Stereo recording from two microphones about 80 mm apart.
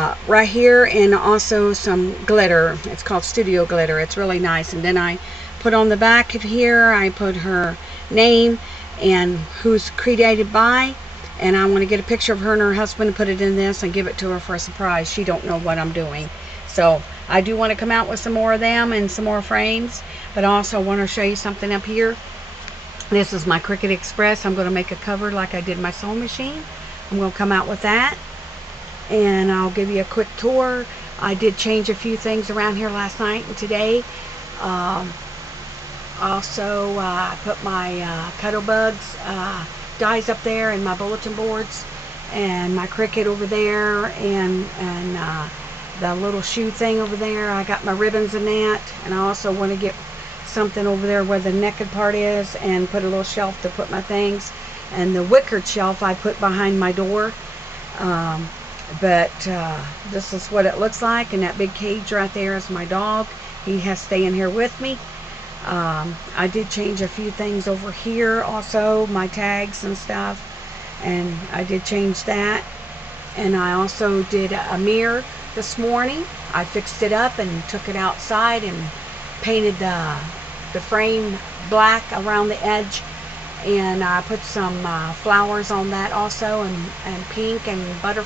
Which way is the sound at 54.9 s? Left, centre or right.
Centre.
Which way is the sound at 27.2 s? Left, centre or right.
Centre.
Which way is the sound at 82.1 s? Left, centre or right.
Centre.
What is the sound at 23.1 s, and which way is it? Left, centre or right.
Speech, right.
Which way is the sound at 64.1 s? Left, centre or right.
Centre.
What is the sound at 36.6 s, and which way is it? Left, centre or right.
Speech, right.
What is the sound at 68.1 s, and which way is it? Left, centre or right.
Speech, centre.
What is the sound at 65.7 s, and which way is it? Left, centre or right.
Speech, centre.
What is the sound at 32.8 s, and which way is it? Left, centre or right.
Speech, centre.